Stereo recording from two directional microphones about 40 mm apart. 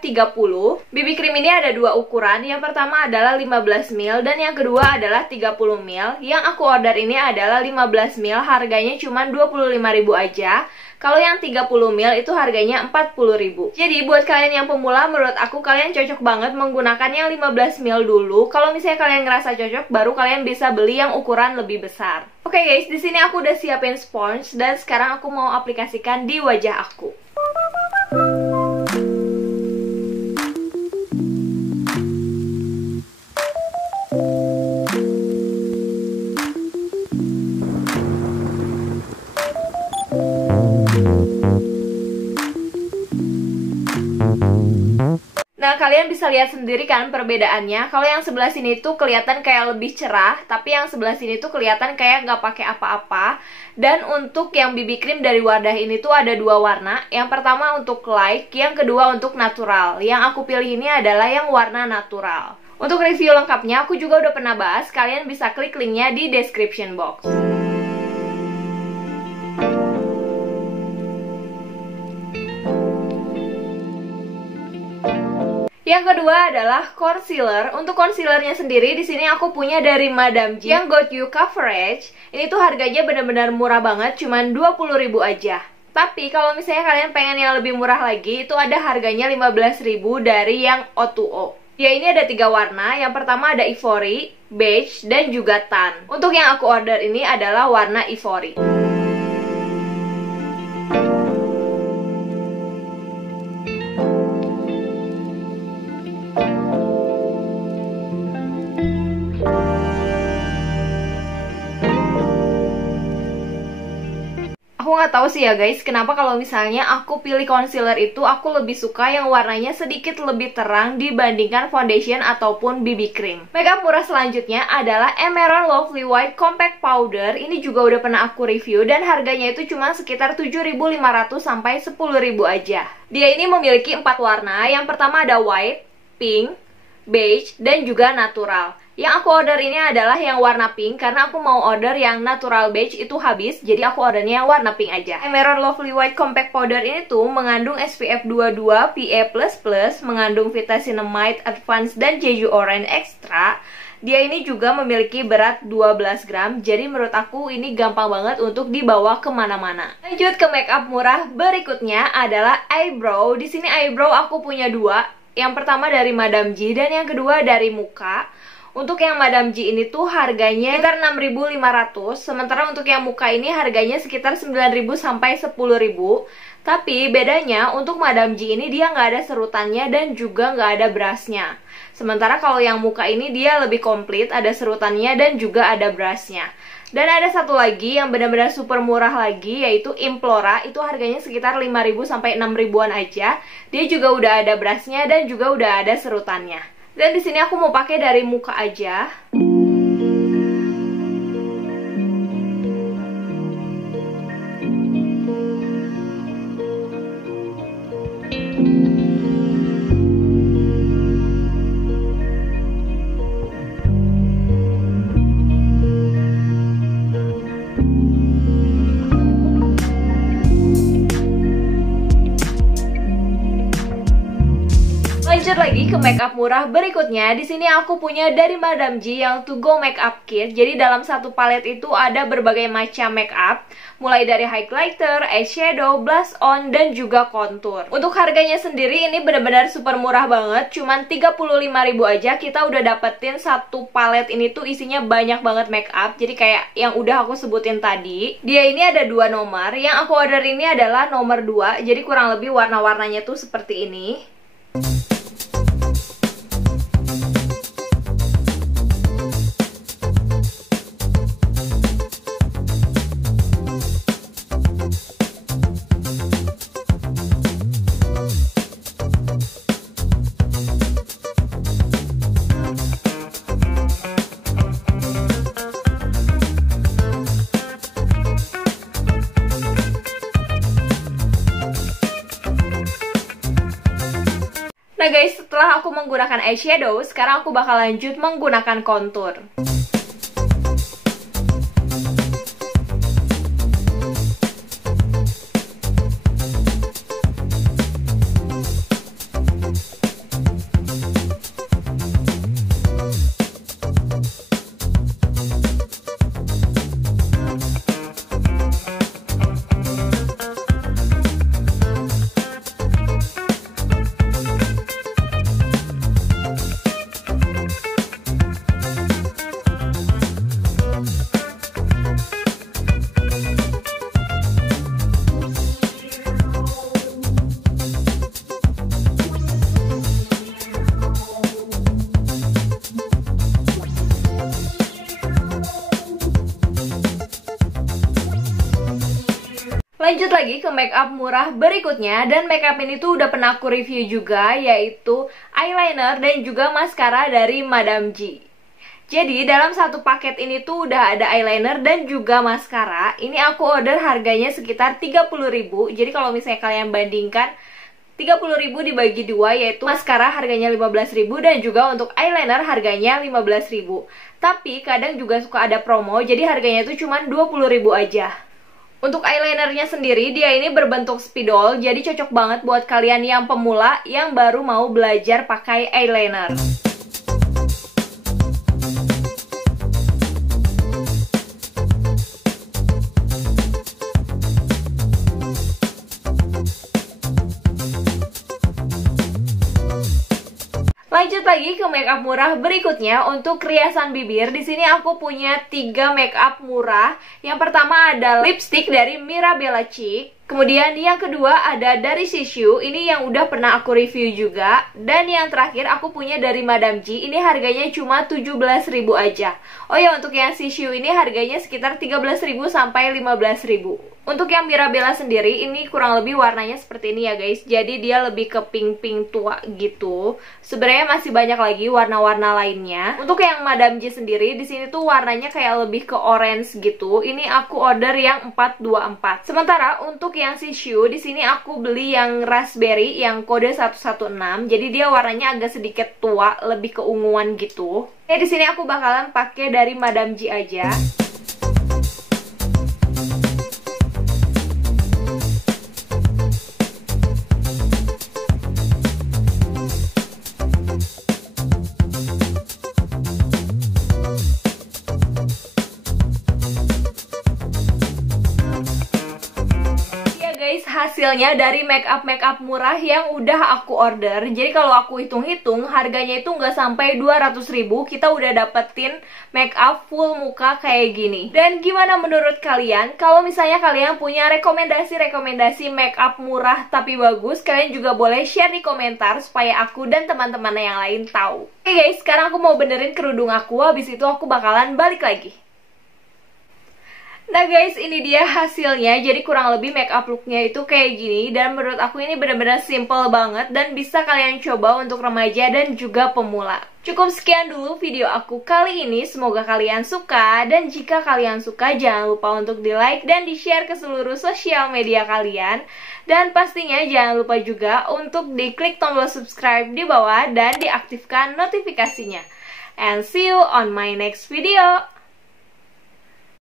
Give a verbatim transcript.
tiga puluh. B B cream ini ada dua ukuran. Yang pertama adalah lima belas mililiter dan yang kedua adalah tiga puluh mililiter. Yang aku order ini adalah lima belas mililiter, harganya cuma dua puluh lima ribu aja. Kalau yang tiga puluh mililiter itu harganya empat puluh ribu. Jadi buat kalian yang pemula, menurut aku kalian cocok banget menggunakan yang lima belas mililiter dulu. Kalau misalnya kalian ngerasa cocok, baru kalian bisa beli yang ukuran lebih besar. Oke okay guys, di sini aku udah siapin sponge dan sekarang aku mau aplikasikan di wajah aku. Nah, kalian bisa lihat sendiri kan perbedaannya. Kalau yang sebelah sini tuh kelihatan kayak lebih cerah, tapi yang sebelah sini tuh kelihatan kayak nggak pakai apa-apa. Dan untuk yang B B cream dari Wardah ini tuh ada dua warna. Yang pertama untuk light, yang kedua untuk natural. Yang aku pilih ini adalah yang warna natural. Untuk review lengkapnya aku juga udah pernah bahas. Kalian bisa klik linknya di description box. Yang kedua adalah concealer. Untuk concealernya sendiri di sini aku punya dari Madame G yang Got You Coverage. Ini tuh harganya benar-benar murah banget, cuman dua puluh ribu aja. Tapi kalau misalnya kalian pengen yang lebih murah lagi, itu ada harganya lima belas ribu dari yang O dua O. Ya, ini ada tiga warna. Yang pertama ada Ivory, Beige, dan juga Tan. Untuk yang aku order ini adalah warna Ivory. Aku nggak tahu sih ya guys, kenapa kalau misalnya aku pilih concealer itu aku lebih suka yang warnanya sedikit lebih terang dibandingkan foundation ataupun B B cream. Makeup murah selanjutnya adalah Emerald Lovely White Compact Powder. Ini juga udah pernah aku review dan harganya itu cuma sekitar tujuh ribu lima ratus sampai sepuluh ribu aja. Dia ini memiliki empat warna. Yang pertama ada white, pink, beige, dan juga natural. Yang aku order ini adalah yang warna pink karena aku mau order yang natural beige itu habis, jadi aku ordernya yang warna pink aja. Emerald Lovely White Compact Powder ini tuh mengandung S P F dua puluh dua P A plus plus, mengandung Vitacinamide Advanced dan Jeju Orange Extra. Dia ini juga memiliki berat dua belas gram, jadi menurut aku ini gampang banget untuk dibawa kemana-mana. Lanjut ke makeup murah berikutnya adalah eyebrow. Di sini eyebrow aku punya dua. Yang pertama dari Madame G dan yang kedua dari Muka. Untuk yang Madame G ini tuh harganya sekitar enam ribu lima ratus, sementara untuk yang Muka ini harganya sekitar sembilan ribu sampai sepuluh ribu. Tapi bedanya untuk Madame G ini dia nggak ada serutannya dan juga nggak ada brushnya. Sementara kalau yang Muka ini dia lebih komplit, ada serutannya dan juga ada brushnya. Dan ada satu lagi yang benar-benar super murah lagi, yaitu Implora. Itu harganya sekitar lima ribu sampai enam ribuan aja. Dia juga udah ada brushnya dan juga udah ada serutannya. Dan di sini aku mau pakai dari Muka aja. Lanjut lagi ke makeup murah berikutnya. Di sini aku punya dari Madame G yang To Go Makeup Kit. Jadi dalam satu palet itu ada berbagai macam makeup, mulai dari highlighter, eyeshadow, blush on, dan juga contour. Untuk harganya sendiri ini benar-benar super murah banget, cuman tiga puluh lima ribu aja kita udah dapetin satu palet ini tuh isinya banyak banget makeup. Jadi kayak yang udah aku sebutin tadi. Dia ini ada dua nomor. Yang aku order ini adalah nomor dua. Jadi kurang lebih warna-warnanya tuh seperti ini. Nah guys, setelah aku menggunakan eyeshadow, sekarang aku bakal lanjut menggunakan contour. Lanjut lagi ke makeup murah berikutnya, dan makeup ini tuh udah pernah aku review juga, yaitu eyeliner dan juga maskara dari Madame G. Jadi dalam satu paket ini tuh udah ada eyeliner dan juga maskara. Ini aku order harganya sekitar tiga puluh ribu. Jadi kalau misalnya kalian bandingkan tiga puluh ribu dibagi dua, yaitu maskara harganya lima belas ribu dan juga untuk eyeliner harganya lima belas ribu. Tapi kadang juga suka ada promo, jadi harganya itu cuma dua puluh ribu aja. Untuk eyelinernya sendiri, dia ini berbentuk spidol, jadi cocok banget buat kalian yang pemula yang baru mau belajar pakai eyeliner. Lanjut lagi ke makeup murah berikutnya. Untuk riasan bibir, di sini aku punya tiga makeup murah. Yang pertama ada lipstick dari Mirabella Cheek. Kemudian yang kedua ada dari Shishu, ini yang udah pernah aku review juga. Dan yang terakhir aku punya dari Madame G, ini harganya cuma tujuh belas ribu aja. Oh ya, untuk yang Shishu ini harganya sekitar tiga belas ribu sampai lima belas ribu. Untuk yang Mirabella sendiri, ini kurang lebih warnanya seperti ini ya guys. Jadi dia lebih ke pink-pink tua gitu. Sebenarnya masih banyak lagi warna-warna lainnya. Untuk yang Madame G sendiri, di sini tuh warnanya kayak lebih ke orange gitu. Ini aku order yang empat dua empat. Sementara untuk yang Shishu, di sini aku beli yang raspberry yang kode satu satu enam. Jadi dia warnanya agak sedikit tua, lebih ke unguan gitu. Ya di sini aku bakalan pakai dari Madame G aja. Hasilnya dari makeup makeup murah yang udah aku order. Jadi kalau aku hitung-hitung harganya itu nggak sampai dua ratus ribu, kita udah dapetin makeup full muka kayak gini. Dan gimana menurut kalian? Kalau misalnya kalian punya rekomendasi-rekomendasi makeup murah tapi bagus, kalian juga boleh share di komentar supaya aku dan teman-teman yang lain tahu. Oke guys, sekarang aku mau benerin kerudung aku, habis itu aku bakalan balik lagi. Nah guys, ini dia hasilnya. Jadi kurang lebih makeup looknya itu kayak gini. Dan menurut aku ini benar-benar simple banget dan bisa kalian coba untuk remaja dan juga pemula. Cukup sekian dulu video aku kali ini. Semoga kalian suka. Dan jika kalian suka, jangan lupa untuk di like dan di share ke seluruh sosial media kalian. Dan pastinya jangan lupa juga untuk diklik tombol subscribe di bawah dan diaktifkan notifikasinya. And see you on my next video.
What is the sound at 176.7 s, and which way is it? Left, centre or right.
A woman's voice, right.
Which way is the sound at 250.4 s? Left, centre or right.
Centre.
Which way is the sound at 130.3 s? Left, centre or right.
Right.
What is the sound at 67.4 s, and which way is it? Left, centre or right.
Music, centre.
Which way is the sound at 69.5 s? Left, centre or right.
Centre.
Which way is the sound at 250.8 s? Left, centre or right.
Right.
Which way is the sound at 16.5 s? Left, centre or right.
Right.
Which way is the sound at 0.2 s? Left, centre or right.
Centre.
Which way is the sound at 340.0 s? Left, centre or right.
Right.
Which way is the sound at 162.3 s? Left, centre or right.
Right.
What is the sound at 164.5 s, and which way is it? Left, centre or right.
A woman's voice, right.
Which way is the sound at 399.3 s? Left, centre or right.
Right.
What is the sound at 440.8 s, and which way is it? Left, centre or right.
Music, centre.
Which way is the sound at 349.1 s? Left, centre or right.
Right.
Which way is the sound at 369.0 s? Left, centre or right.
Centre.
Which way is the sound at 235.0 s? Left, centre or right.
Right.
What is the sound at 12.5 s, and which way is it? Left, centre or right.
A woman's voice, right.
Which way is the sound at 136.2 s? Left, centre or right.
Right.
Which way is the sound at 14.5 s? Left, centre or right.
Right.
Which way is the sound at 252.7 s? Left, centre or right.
Centre.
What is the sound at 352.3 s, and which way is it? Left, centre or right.
A woman's voice, right.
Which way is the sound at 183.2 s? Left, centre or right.
Centre.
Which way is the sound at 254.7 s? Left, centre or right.
Centre.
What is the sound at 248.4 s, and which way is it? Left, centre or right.
A woman's voice, right.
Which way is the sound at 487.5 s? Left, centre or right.
Right.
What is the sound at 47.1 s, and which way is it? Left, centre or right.
A woman's voice, right.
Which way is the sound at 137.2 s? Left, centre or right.
Right.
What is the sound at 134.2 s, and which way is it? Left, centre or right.
Speech, right.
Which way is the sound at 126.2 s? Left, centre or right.
Right.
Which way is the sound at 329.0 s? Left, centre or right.
Centre.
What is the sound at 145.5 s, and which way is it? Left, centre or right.
Speech, right.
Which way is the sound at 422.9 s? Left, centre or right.
Right.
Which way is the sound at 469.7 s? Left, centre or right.
Right.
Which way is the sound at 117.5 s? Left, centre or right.
Right.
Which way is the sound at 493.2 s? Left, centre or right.
Right.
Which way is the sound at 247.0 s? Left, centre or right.
Right.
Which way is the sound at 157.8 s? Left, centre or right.
Centre.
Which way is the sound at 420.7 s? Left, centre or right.
Right.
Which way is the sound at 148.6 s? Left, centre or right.
Right.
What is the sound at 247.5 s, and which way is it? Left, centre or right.
A woman's voice, centre.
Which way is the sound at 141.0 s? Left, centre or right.
Right.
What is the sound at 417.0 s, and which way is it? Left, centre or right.
A woman's voice, centre.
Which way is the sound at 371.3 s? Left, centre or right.
Right.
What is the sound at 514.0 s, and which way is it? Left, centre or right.
A woman's voice, right.